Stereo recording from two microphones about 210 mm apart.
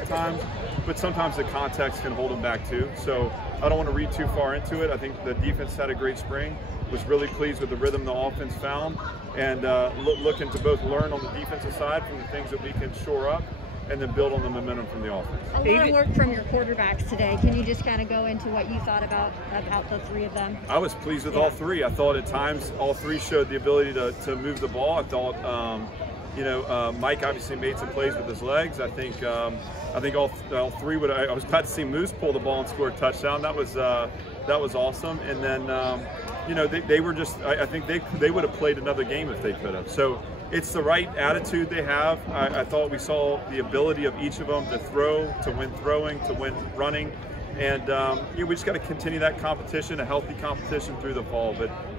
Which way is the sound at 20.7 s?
5° right (ahead or behind).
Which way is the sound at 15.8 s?
35° left (ahead or behind).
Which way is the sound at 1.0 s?
5° right (ahead or behind).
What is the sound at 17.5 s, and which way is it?
Speech, 40° left (ahead or behind).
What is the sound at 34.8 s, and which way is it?
Speech, 5° right (ahead or behind).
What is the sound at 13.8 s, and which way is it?
Speech, 5° right (ahead or behind).